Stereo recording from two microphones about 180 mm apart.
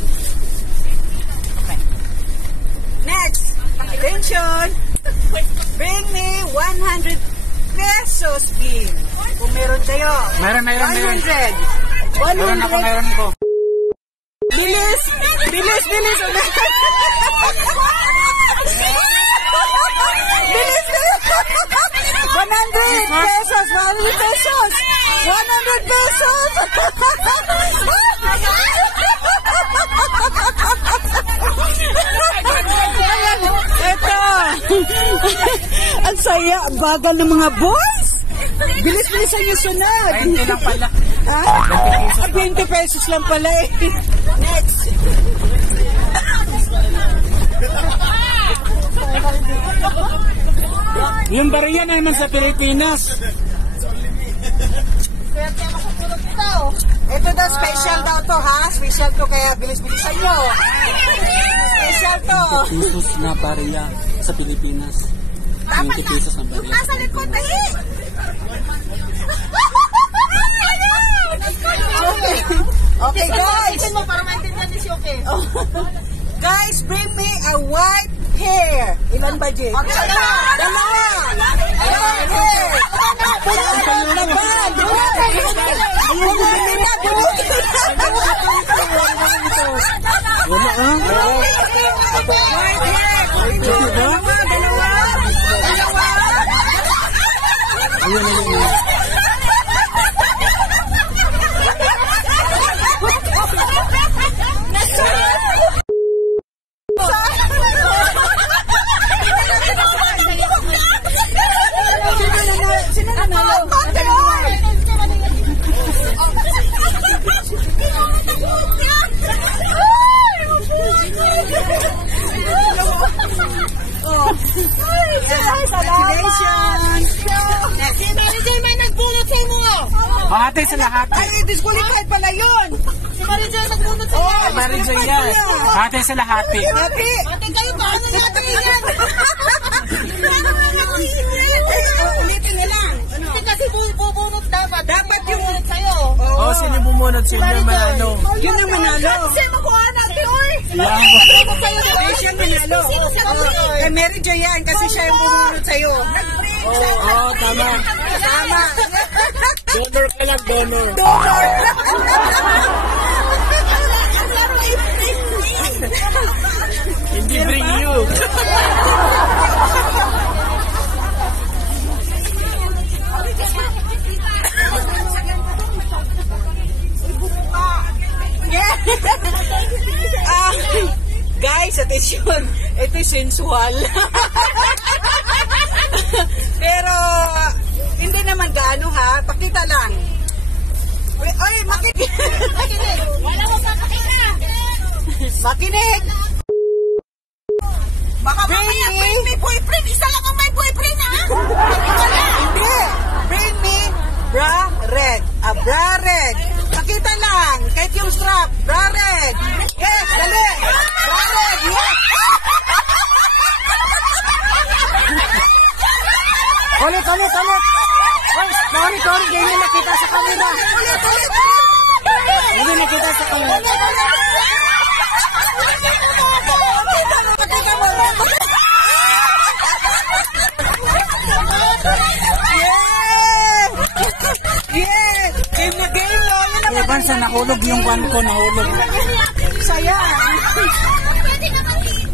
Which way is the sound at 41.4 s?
Centre (ahead or behind).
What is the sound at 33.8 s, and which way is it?
Speech, centre (ahead or behind).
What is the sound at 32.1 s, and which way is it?
Speech, 10° left (ahead or behind).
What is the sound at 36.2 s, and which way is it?
Speech, 10° right (ahead or behind).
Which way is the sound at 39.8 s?
20° left (ahead or behind).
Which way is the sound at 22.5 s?
15° left (ahead or behind).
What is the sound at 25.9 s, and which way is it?
Speech, 25° left (ahead or behind).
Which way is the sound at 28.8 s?
25° left (ahead or behind).